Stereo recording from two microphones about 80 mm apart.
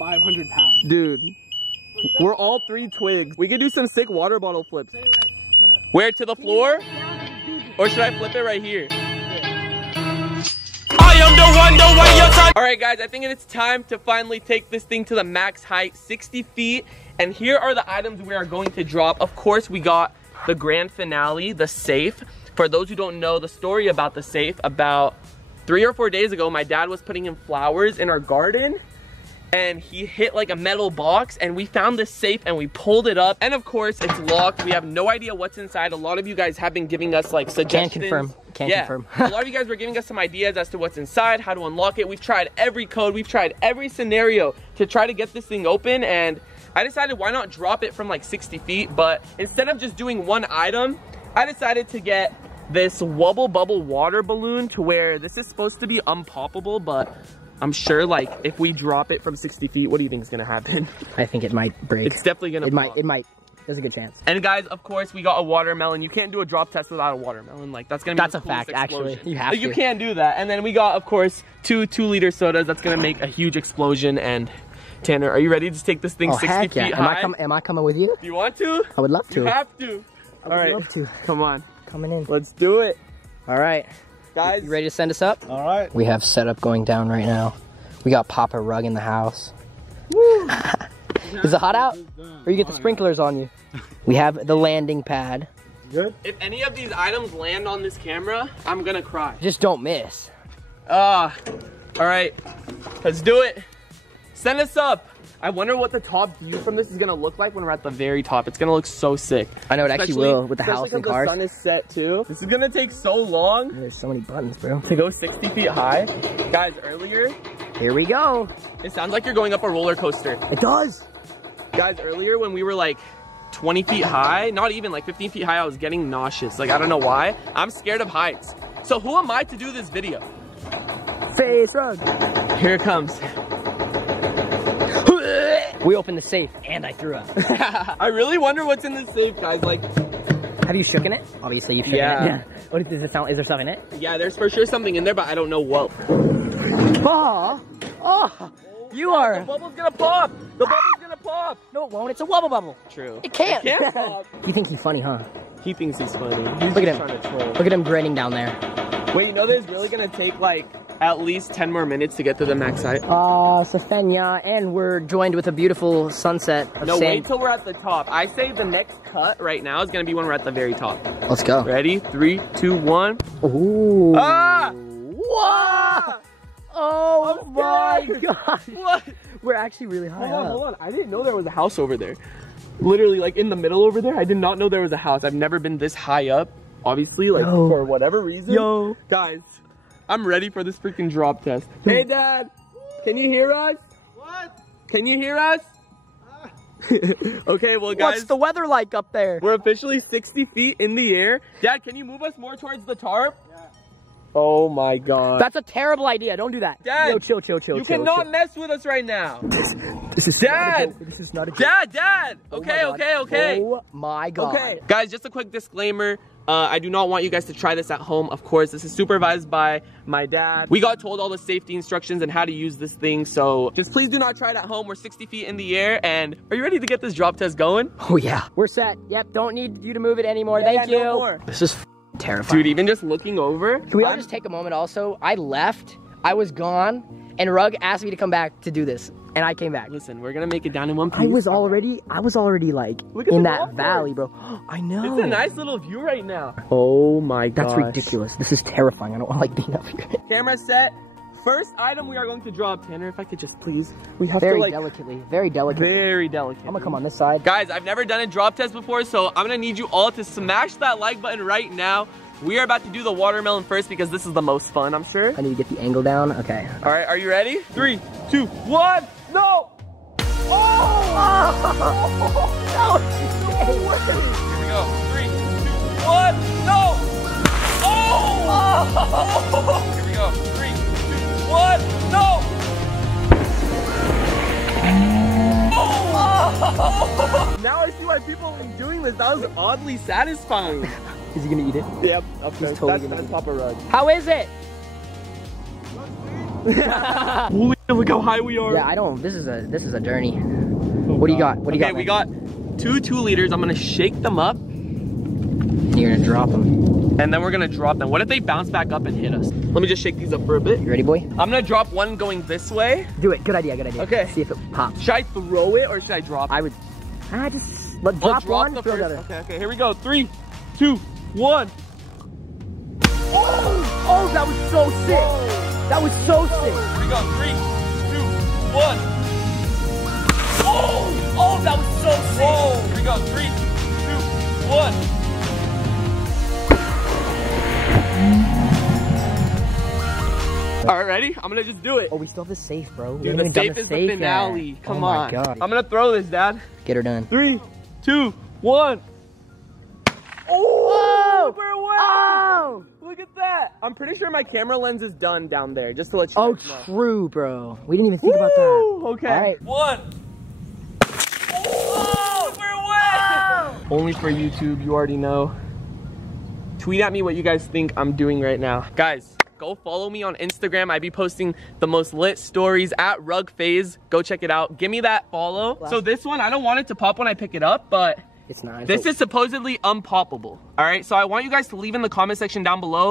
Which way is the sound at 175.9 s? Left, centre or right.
Right.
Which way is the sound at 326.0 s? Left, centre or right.
Right.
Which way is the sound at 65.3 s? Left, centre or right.
Right.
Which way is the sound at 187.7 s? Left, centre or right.
Right.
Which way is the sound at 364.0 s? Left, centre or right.
Centre.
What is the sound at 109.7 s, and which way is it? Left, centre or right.
Speech, right.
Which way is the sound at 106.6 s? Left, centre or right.
Right.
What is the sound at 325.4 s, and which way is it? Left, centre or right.
Music, centre.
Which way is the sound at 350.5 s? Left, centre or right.
Right.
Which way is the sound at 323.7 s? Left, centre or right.
Centre.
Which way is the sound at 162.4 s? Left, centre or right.
Centre.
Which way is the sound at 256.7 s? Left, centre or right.
Right.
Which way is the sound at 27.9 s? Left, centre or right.
Left.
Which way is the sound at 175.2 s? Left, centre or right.
Centre.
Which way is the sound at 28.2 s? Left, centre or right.
Left.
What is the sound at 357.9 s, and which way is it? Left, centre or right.
A man's voice, right.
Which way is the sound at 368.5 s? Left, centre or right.
Centre.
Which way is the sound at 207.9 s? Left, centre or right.
Left.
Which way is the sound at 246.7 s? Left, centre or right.
Left.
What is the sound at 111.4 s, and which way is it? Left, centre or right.
Speech, right.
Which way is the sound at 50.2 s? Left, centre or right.
Centre.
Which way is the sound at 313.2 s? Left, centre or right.
Right.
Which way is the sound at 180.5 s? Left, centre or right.
Left.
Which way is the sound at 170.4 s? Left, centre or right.
Left.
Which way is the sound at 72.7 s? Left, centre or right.
Right.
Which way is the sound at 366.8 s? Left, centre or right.
Centre.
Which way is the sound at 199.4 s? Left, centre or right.
Centre.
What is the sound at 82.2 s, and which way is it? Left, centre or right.
Speech, right.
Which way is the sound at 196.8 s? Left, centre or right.
Left.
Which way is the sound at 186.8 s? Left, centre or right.
Right.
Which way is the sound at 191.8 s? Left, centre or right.
Left.